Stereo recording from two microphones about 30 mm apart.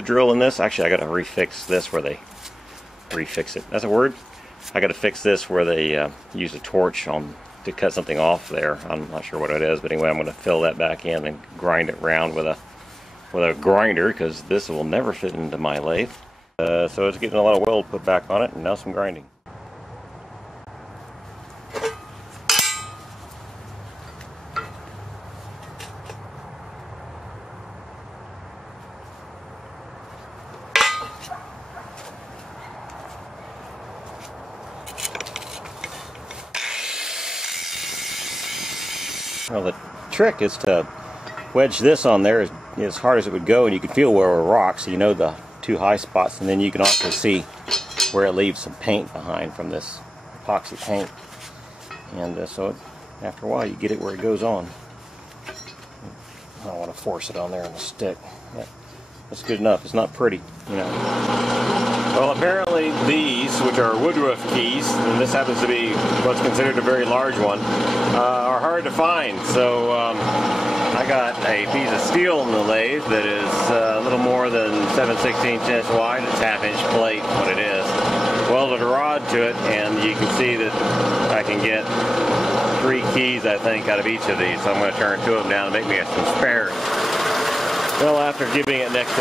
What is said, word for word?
drill in this. Actually, I got to refix this where they refix it. That's a word. I got to fix this where they uh, use a torch on to cut something off there. I'm not sure what it is, but anyway, I'm going to fill that back in and grind it round with a with a grinder, because this will never fit into my lathe. Uh, so it's getting a lot of weld put back on it, and now some grinding. Well, the trick is to wedge this on there as, as hard as it would go, and you can feel where it rocks, so you know the two high spots, and then you can also see where it leaves some paint behind from this epoxy paint. And uh, so it, after a while you get it where it goes on. I don't want to force it on there on the stick. But that's good enough. It's not pretty, you know. Well, apparently these, which are Woodruff keys, and this happens to be what's considered a very large one, uh, are hard to find. So um, I got a piece of steel in the lathe that is uh, a little more than seven sixteenths inch wide. It's half inch plate, what it is. Welded a rod to it, and you can see that I can get three keys, I think, out of each of these. So I'm going to turn two of them down and make me some spares. Well, after giving it next to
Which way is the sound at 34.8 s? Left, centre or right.
Centre.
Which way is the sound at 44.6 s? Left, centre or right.
Right.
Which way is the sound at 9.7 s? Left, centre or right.
Centre.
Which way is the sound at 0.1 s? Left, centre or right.
Centre.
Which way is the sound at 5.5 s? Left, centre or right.
Centre.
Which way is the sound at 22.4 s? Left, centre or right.
Centre.